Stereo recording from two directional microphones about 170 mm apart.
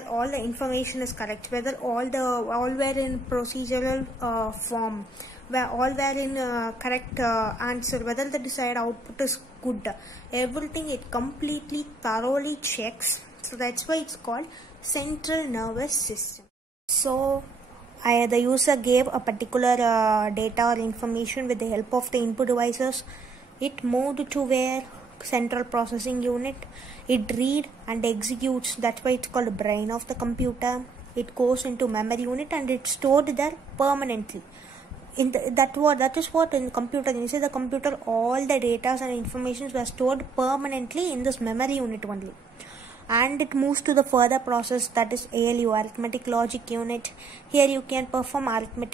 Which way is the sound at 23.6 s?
5° right (ahead or behind).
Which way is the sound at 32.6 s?
15° right (ahead or behind).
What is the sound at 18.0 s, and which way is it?
A woman's voice, 20° right (ahead or behind).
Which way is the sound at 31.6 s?
15° right (ahead or behind).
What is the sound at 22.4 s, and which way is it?
A woman's voice, 20° right (ahead or behind).